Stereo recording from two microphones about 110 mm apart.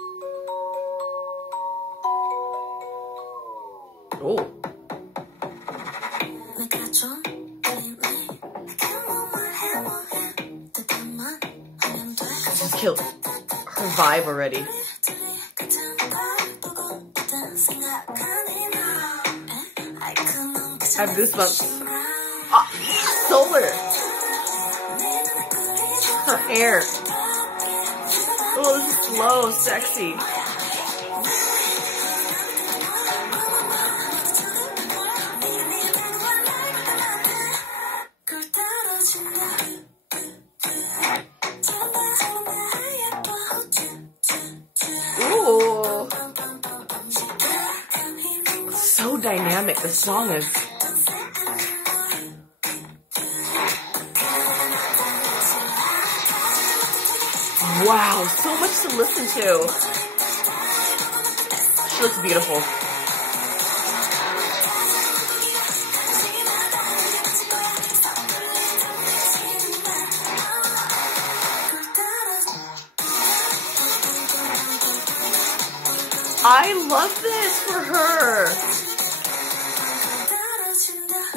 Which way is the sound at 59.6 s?
20° left (ahead or behind).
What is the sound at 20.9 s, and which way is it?
Music, 15° right (ahead or behind).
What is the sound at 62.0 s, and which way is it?
Speech, 15° right (ahead or behind).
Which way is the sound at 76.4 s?
15° right (ahead or behind).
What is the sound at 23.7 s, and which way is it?
Music, 20° left (ahead or behind).